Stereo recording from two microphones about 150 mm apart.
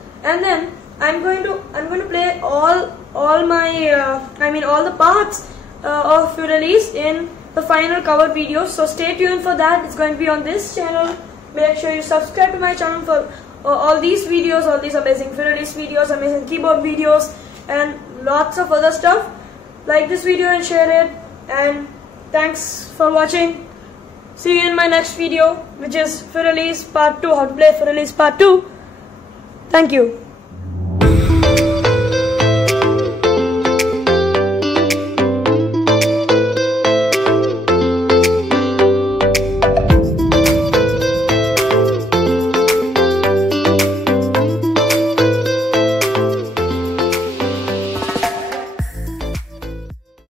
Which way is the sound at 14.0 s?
10° right (ahead or behind).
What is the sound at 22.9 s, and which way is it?
A woman's voice, 10° right (ahead or behind).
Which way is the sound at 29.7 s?
10° right (ahead or behind).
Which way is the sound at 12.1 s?
20° right (ahead or behind).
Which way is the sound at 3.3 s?
5° right (ahead or behind).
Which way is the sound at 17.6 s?
10° right (ahead or behind).